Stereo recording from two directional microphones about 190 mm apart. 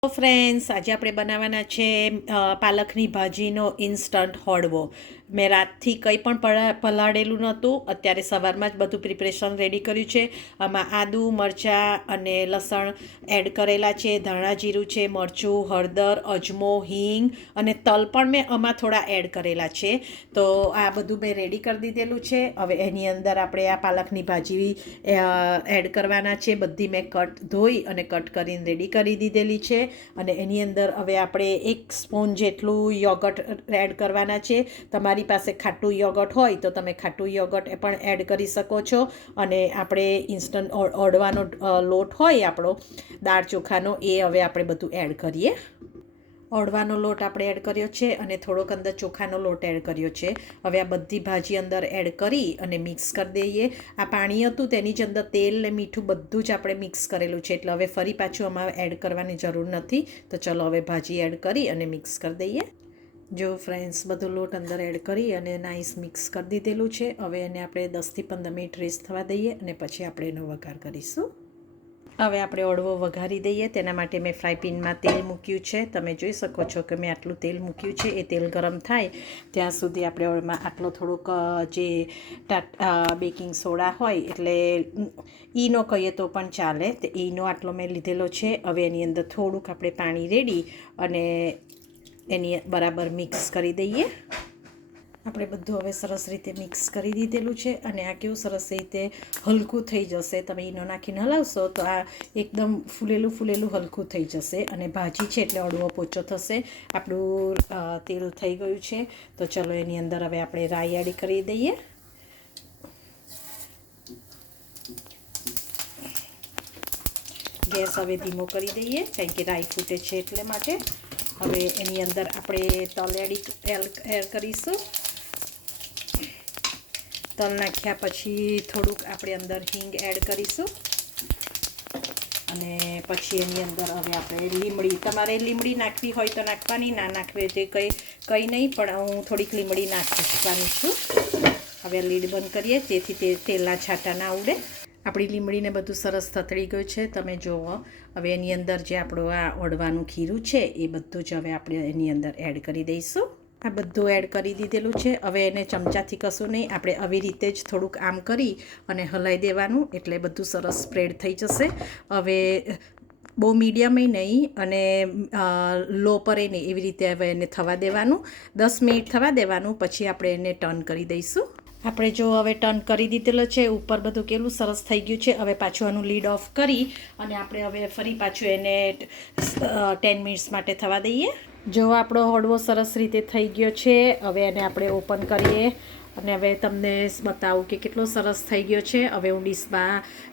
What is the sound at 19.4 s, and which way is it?
Speech, 35° left (ahead or behind).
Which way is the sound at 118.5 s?
35° left (ahead or behind).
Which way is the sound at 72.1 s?
25° left (ahead or behind).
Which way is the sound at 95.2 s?
30° left (ahead or behind).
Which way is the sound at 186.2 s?
25° left (ahead or behind).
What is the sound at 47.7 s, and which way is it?
Speech, 30° left (ahead or behind).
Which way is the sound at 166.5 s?
45° left (ahead or behind).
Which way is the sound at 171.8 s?
20° left (ahead or behind).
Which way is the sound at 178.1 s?
35° left (ahead or behind).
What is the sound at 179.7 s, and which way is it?
Speech, 20° left (ahead or behind).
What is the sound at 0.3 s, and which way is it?
A woman's voice, 35° left (ahead or behind).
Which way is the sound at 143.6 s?
35° left (ahead or behind).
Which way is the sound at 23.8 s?
35° left (ahead or behind).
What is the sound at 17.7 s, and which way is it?
Speech, 35° left (ahead or behind).